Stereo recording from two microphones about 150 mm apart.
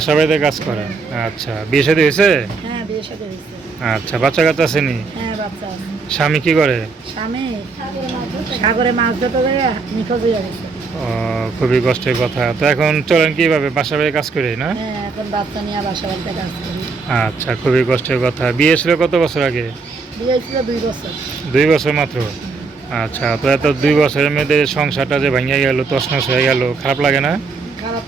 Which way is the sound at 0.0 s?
Centre (ahead or behind).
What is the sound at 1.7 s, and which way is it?
Speech, 5° left (ahead or behind).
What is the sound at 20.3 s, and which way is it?
Speech, 35° right (ahead or behind).